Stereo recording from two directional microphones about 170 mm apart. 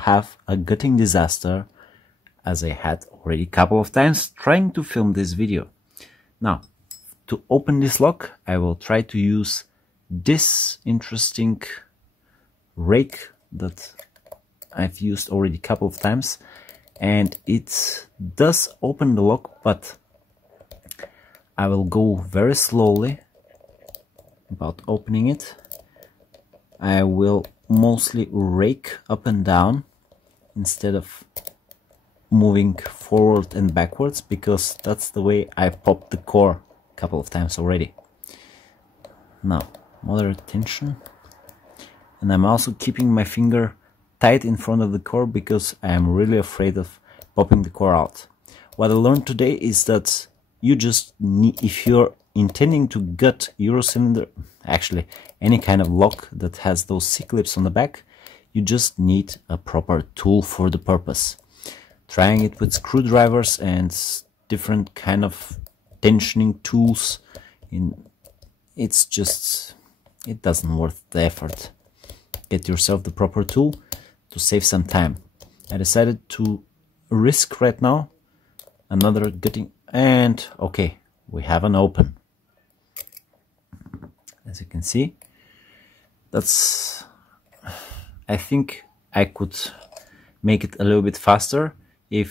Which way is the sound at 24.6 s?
25° left (ahead or behind).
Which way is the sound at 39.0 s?
25° left (ahead or behind).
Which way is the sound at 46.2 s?
25° left (ahead or behind).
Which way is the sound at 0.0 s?
25° left (ahead or behind).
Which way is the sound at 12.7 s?
15° left (ahead or behind).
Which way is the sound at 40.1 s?
30° left (ahead or behind).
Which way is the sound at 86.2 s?
20° left (ahead or behind).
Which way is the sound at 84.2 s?
15° left (ahead or behind).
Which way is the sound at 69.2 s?
25° left (ahead or behind).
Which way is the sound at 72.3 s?
30° left (ahead or behind).